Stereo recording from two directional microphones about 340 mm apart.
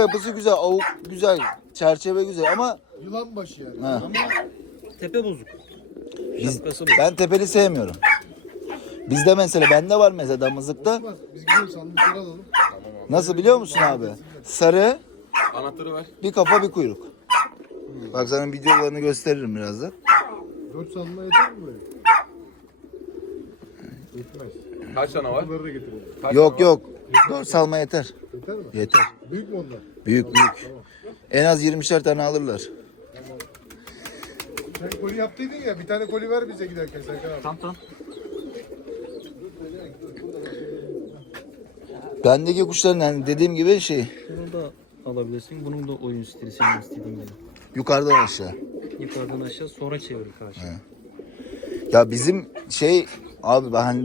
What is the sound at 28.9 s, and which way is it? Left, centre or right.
Speech, left.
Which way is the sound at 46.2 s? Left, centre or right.
Left.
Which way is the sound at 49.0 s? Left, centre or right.
Left.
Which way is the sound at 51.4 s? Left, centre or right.
Centre.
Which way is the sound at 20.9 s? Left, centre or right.
Left.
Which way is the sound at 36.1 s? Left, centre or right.
Left.